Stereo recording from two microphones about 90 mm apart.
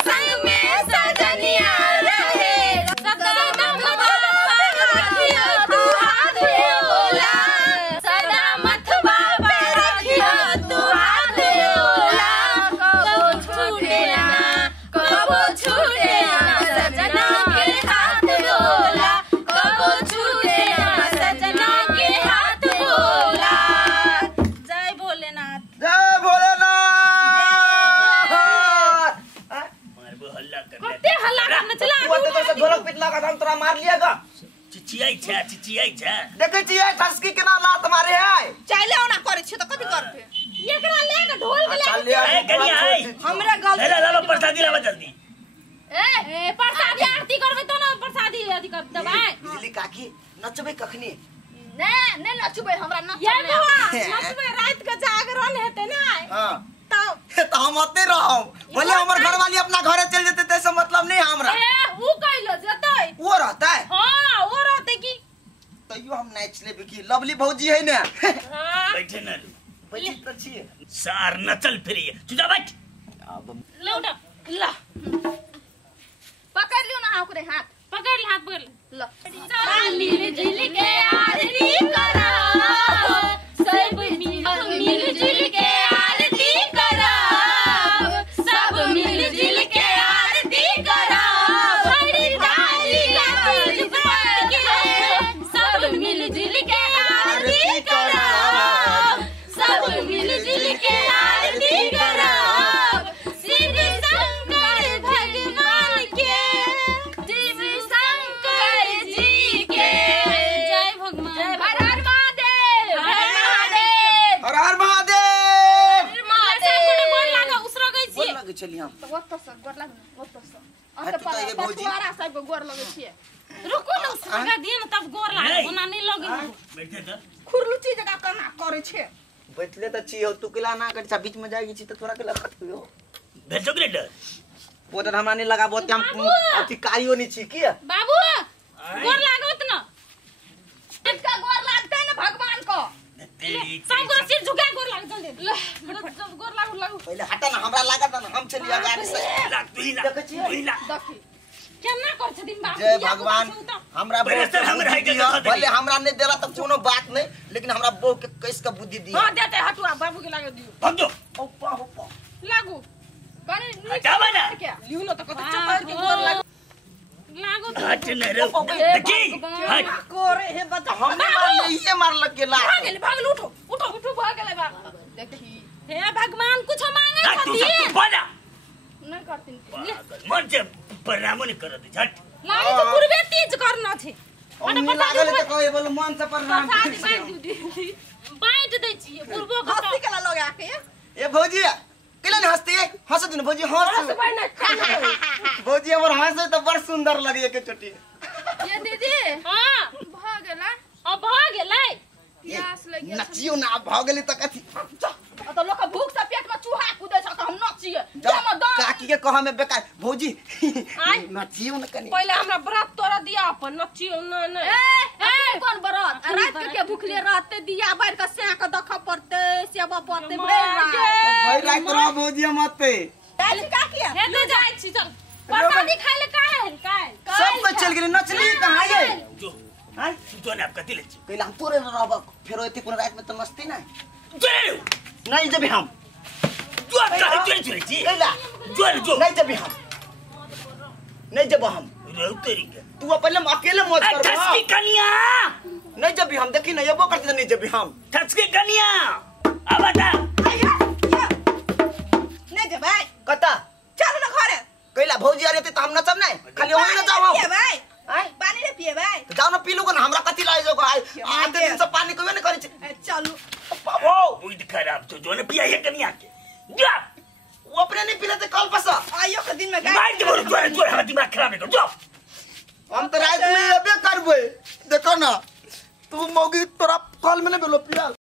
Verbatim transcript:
संग में सजनिया रहे सदा मथवा पर रखियो तू हाथ ओला सदा मथवा पर रखियो तू हाथ ओला कबो छूटे ना कबो छूटे ना सजना के हाथ ओला कबो छूटे ना सजना के हाथ ओला। जय भोलेनाथ जय भोलेनाथ। कते हल्ला करने चला वो तो से ढोलक पिटला का हम तोरा मार लिएगा चिचियाई छ चिचियाई छ देखे चिया ठसकी केना लात मारे है चाले ओना करे छ त कथि करते एकरा ले के ढोल के ले ए कनिया है हमरा गलती ले ला लो प्रसादी लावा जल्दी ए ए प्रसादी आरती करबे तो ना प्रसादी अथि कर दबाए बिजली काकी नचबे कखनी ने ने नचबे हमरा नच ये नचबे रात के जागरण हेते ना हां त त हम ओते रहौ भले हमर घर वाली अपना घरे चल जेते तैसे मतलब नहीं हमरा ए ऊ कइलो जतै वो रहता है हां वो रहते की तइयो हम नाच लेबे की लवली भौजी है ना बैठे ना बैठी त छी सार नचल फिरी तू जा बैठ अब ले उठा ला पकड़ लियो ना ओकरे हाथ पकड़ ले हाथ पकड़ ल मिल जुल के आरती करा सब मिल जुल के आरती करा सब मिल जुल के आरती करा हरि डाली का तुझ पर के सब मिल जुल के आरती करा सब मिल जुल के आरती करा शिव शंकर भगवान के शिव शंकर जी के जय भगवान हर हर महादेव हर महादेव हर हर महादेव महादेव गोर लागा उसरो गई छी गोर लगे चली हम तो ओत से गोर लाग ओत से अत पर पछुआरा सब गोर लगे छी रुको न लगा दिए न तब गोर लाग ओना नहीं लगे बैठे त खुरलुची जगह कना करे छे बैठले त छी हो तू किला ना कर बीच में जाएगी छी त तोरा के लखत हो भेजो के डर पोदन हमरा नहीं लगा बहुत हम अथि कारियो नहीं छी की बाबू गोर लागत न इसका गोर लागते न भगवान को सब गोर सिर झुका गोर लाग जल्दी ले गोर लागू लागू पहले हटा ना हमरा लागत न हम चली आगार से लाग तू ही लाग तू ही लाग देखी केना कर छथिन बाबू जय भगवान हमरा बरेसर हम रह के भले हमरा नहीं देला त कोनो बात नहीं लेकिन हमरा बो के कैस का बुद्धि दिया हां देते हटुआ बाबू के लागे दियो भाग दो ओपा ओपा लागू कने हटावा ना लियो न त कत चपार के गोर लागू लागो हट न रे देखी हट करे हे बता हम मार ये मार लग के ला भाग ले भाग ले उठो उठो उठो भाग ले बाबू देखी हे भगवान कुछ मांगे छथि तू बजा नहीं करती मन से परिणाम नहीं कर दे झट लागे तो पूर्वे तेज करना छे हम लागल त कहे बोल मन से परिणाम बांट दे छी पूर्वो हस्ती केला लगा के ए भौजी केला हस्ती हंस दिन भौजी हंस भौजी हमर हंस त बड़ सुंदर लगे के चोटी ये दीदी हां भ गेला अब भ गेलै प्यास लगे नचियो ना भ गेली त कथि अ त लोक भूख से पेट में चूहा कूदे छ त हम नचिए हम काकी के कह में बेकार भौजी नचियो न कनी पहले हमरा व्रत तोरा दिया अपन नचियो न न ए ए कोन व्रत रात के भूखले रहते दिया बार के से के देख पड़ते सेवा पड़ते भाई रात रो भौजी मते काकी हे तो जाई छी चल प्रसादी खाइ ले काहे काहे सब पे चल गेली नचली कहां ये जो हां तू ने आप कथि ले छी कहला हम तोरे रहब फेरो एते कोन रात में त नचती ना नहीं जब हम जो का चोरी चोरी छी कहला जो जो नहीं जब हम नहीं जब हम रो तेरी के तू पहले अकेले मौज कर ठसकी कनिया नहीं जब हम देखी नहीं वो करते नहीं जब हम ठसकी कनिया अब बता नहीं जब भाई कता चल ना घरे कहला भौजी आ रहते त हम नचब नहीं खाली ओही न जाओ भाई हां पानी रे पिए भाई तो जाओ ना पी लो को हमरा कथि लाइ जो आधे दिन से पानी कोबे न करै छै चलू ओ बुझ खराब तो जो ने पिया है कनिया के जा वो अपने नहीं पीले तो कल पसा आयो के दिन में गाय के बोल जोर जोर हमरा दिमाग खराब कर जो हम तो रात में अबे करबे देखो ना तू मौगी तोरा कल में न बेलो पिया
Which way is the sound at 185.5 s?
10° left (ahead or behind).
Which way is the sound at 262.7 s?
10° right (ahead or behind).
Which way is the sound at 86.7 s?
Centre (ahead or behind).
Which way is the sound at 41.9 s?
20° left (ahead or behind).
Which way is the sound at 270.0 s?
15° left (ahead or behind).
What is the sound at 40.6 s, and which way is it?
A child's voice, 5° right (ahead or behind).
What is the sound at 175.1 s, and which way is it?
A woman's voice, 10° right (ahead or behind).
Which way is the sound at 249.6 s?
15° left (ahead or behind).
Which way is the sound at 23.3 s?
Centre (ahead or behind).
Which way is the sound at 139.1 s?
5° right (ahead or behind).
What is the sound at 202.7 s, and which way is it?
Speech, 15° right (ahead or behind).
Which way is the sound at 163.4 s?
10° right (ahead or behind).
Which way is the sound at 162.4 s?
15° left (ahead or behind).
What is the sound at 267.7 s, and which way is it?
Speech, centre (ahead or behind).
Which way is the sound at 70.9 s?
5° right (ahead or behind).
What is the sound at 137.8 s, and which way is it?
Speech, 5° right (ahead or behind).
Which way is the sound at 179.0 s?
10° right (ahead or behind).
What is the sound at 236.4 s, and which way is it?
Chop, 5° left (ahead or behind).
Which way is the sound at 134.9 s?
15° left (ahead or behind).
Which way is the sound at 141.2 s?
10° right (ahead or behind).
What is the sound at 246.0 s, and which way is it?
Speech, 15° right (ahead or behind).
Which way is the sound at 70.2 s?
15° left (ahead or behind).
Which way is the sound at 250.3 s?
5° right (ahead or behind).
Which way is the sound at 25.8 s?
15° left (ahead or behind).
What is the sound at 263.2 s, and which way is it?
Speech, centre (ahead or behind).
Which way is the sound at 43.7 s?
10° left (ahead or behind).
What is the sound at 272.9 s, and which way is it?
Speech, centre (ahead or behind).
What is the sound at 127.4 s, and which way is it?
Speech, 20° right (ahead or behind).